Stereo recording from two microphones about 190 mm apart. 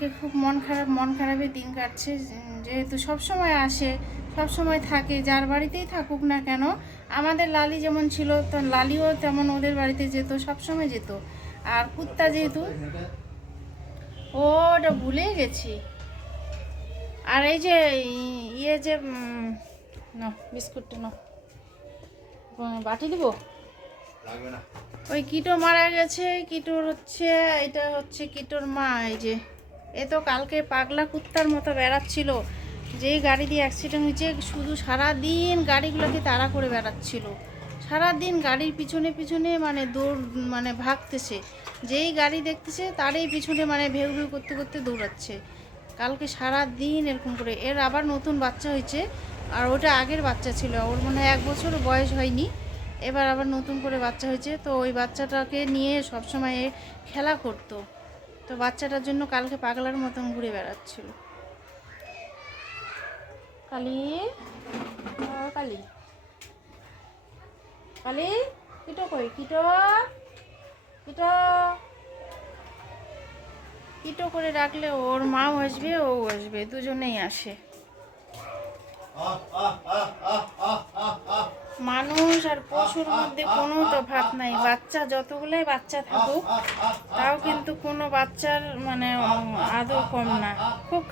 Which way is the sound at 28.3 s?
Centre (ahead or behind).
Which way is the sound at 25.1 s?
5° right (ahead or behind).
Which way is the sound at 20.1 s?
20° right (ahead or behind).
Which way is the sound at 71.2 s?
20° left (ahead or behind).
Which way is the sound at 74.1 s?
5° left (ahead or behind).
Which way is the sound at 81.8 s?
Centre (ahead or behind).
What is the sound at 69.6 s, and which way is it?
Female singing, 20° left (ahead or behind).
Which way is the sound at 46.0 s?
Centre (ahead or behind).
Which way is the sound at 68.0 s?
15° left (ahead or behind).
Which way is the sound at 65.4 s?
15° left (ahead or behind).